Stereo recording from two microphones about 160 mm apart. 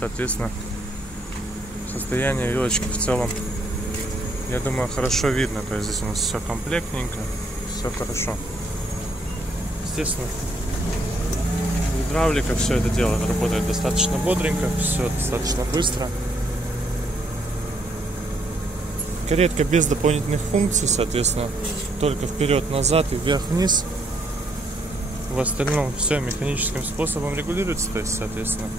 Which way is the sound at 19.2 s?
45° right (ahead or behind).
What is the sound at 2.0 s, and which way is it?
Speech, 10° left (ahead or behind).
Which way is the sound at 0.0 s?
10° left (ahead or behind).